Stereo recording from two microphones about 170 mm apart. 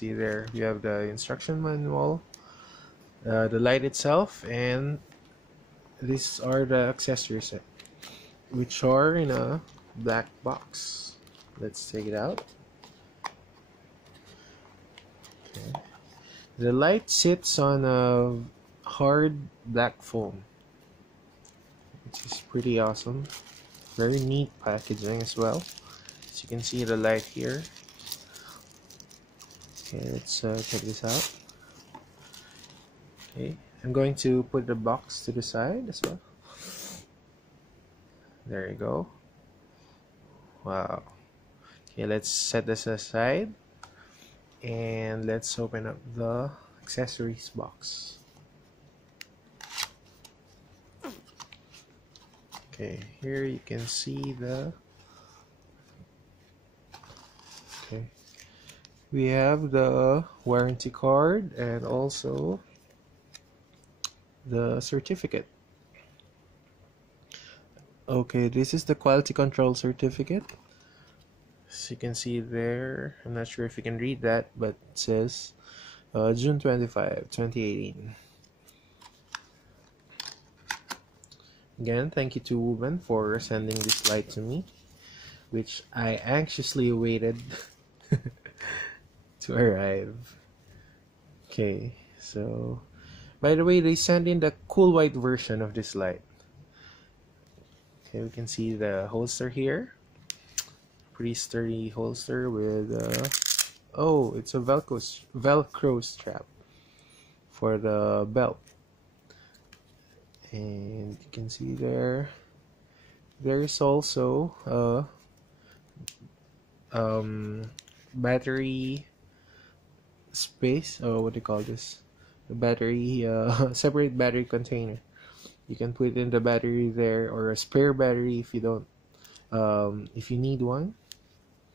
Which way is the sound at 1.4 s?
25° right (ahead or behind).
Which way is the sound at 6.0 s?
30° right (ahead or behind).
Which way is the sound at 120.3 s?
35° right (ahead or behind).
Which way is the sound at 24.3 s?
30° right (ahead or behind).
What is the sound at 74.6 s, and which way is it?
Speech, 35° right (ahead or behind).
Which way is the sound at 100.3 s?
10° right (ahead or behind).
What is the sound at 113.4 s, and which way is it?
Speech, 35° right (ahead or behind).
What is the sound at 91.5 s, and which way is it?
Speech, 30° right (ahead or behind).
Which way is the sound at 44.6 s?
10° right (ahead or behind).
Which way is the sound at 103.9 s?
30° right (ahead or behind).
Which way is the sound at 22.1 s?
35° right (ahead or behind).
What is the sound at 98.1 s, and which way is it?
Speech, 15° right (ahead or behind).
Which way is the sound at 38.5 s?
Centre (ahead or behind).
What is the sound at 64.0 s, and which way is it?
Speech, 35° right (ahead or behind).